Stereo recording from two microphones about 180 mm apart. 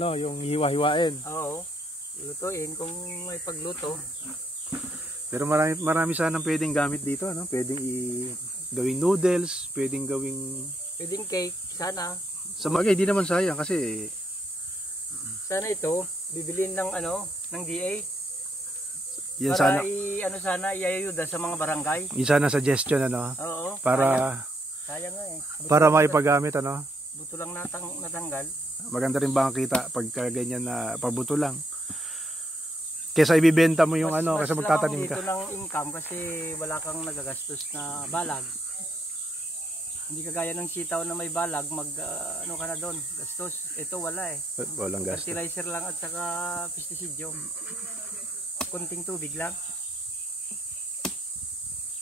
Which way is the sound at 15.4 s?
15° left (ahead or behind).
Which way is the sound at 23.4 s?
10° left (ahead or behind).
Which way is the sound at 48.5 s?
10° left (ahead or behind).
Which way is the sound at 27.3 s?
15° left (ahead or behind).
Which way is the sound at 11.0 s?
20° left (ahead or behind).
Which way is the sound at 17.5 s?
5° left (ahead or behind).